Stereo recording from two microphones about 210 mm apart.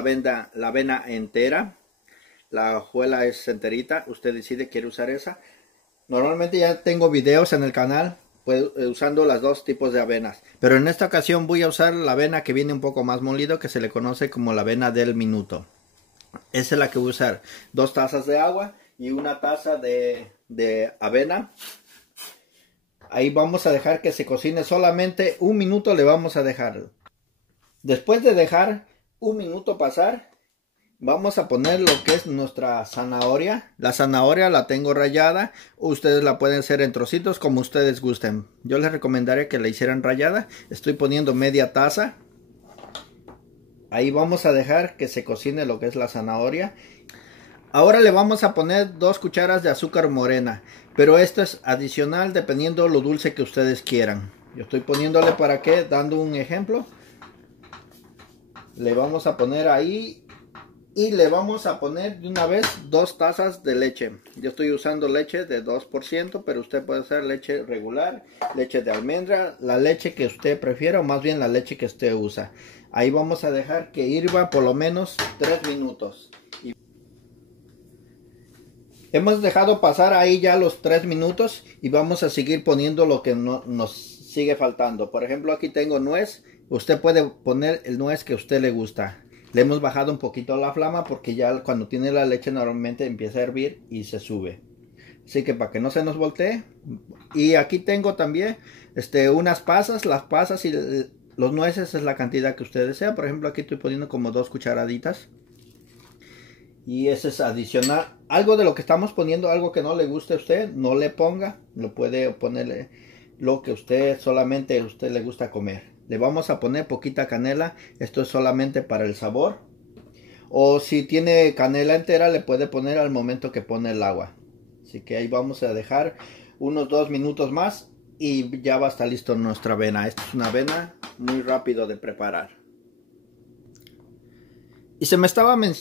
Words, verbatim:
venda, la avena entera, la hojuela es enterita, usted decide quiere usar esa. Normalmente ya tengo videos en el canal pues, usando los dos tipos de avenas, pero en esta ocasión voy a usar la avena que viene un poco más molido, que se le conoce como la avena del minuto. Esa es la que voy a usar, dos tazas de agua y una taza de, de avena. Ahí vamos a dejar que se cocine solamente un minuto, le vamos a dejar. Después de dejar un minuto pasar, vamos a poner lo que es nuestra zanahoria. La zanahoria la tengo rallada. Ustedes la pueden hacer en trocitos como ustedes gusten. Yo les recomendaría que la hicieran rallada. Estoy poniendo media taza. Ahí vamos a dejar que se cocine lo que es la zanahoria. Ahora le vamos a poner dos cucharas de azúcar morena. Pero esto es adicional dependiendo lo dulce que ustedes quieran. Yo estoy poniéndole para que, dando un ejemplo. Le vamos a poner ahí. Y le vamos a poner de una vez dos tazas de leche. Yo estoy usando leche de dos por ciento, pero usted puede hacer leche regular, leche de almendra, la leche que usted prefiera o más bien la leche que usted usa. Ahí vamos a dejar que hirva por lo menos tres minutos. Y hemos dejado pasar ahí ya los tres minutos y vamos a seguir poniendo lo que no, nos sigue faltando. Por ejemplo, aquí tengo nuez. Usted puede poner el nuez que a usted le gusta. Le hemos bajado un poquito la flama porque ya cuando tiene la leche normalmente empieza a hervir y se sube. Así que para que no se nos voltee. Y aquí tengo también este, unas pasas. Las pasas y los nueces es la cantidad que usted desea. Por ejemplo, aquí estoy poniendo como dos cucharaditas. Y ese es adicional. Algo de lo que estamos poniendo, algo que no le guste a usted, no le ponga. Lo puede ponerle lo que usted solamente a usted le gusta comer. Le vamos a poner poquita canela. Esto es solamente para el sabor. O si tiene canela entera le puede poner al momento que pone el agua. Así que ahí vamos a dejar unos dos minutos más. Y ya va a estar listo nuestra avena. Esta es una avena muy rápido de preparar. Y se me estaba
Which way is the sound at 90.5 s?
55° left (ahead or behind).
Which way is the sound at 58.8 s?
55° left (ahead or behind).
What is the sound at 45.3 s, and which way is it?
Speech, 55° left (ahead or behind).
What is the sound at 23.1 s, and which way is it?
Speech, 50° left (ahead or behind).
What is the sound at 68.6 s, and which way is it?
Speech, 60° left (ahead or behind).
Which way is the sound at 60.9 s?
60° left (ahead or behind).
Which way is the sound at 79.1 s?
50° left (ahead or behind).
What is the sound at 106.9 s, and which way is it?
Speech, 50° left (ahead or behind).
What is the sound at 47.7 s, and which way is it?
Speech, 60° left (ahead or behind).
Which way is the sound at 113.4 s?
50° left (ahead or behind).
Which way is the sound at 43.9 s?
50° left (ahead or behind).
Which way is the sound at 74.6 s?
60° left (ahead or behind).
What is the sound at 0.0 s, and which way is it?
Speech, 55° left (ahead or behind).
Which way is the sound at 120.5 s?
50° left (ahead or behind).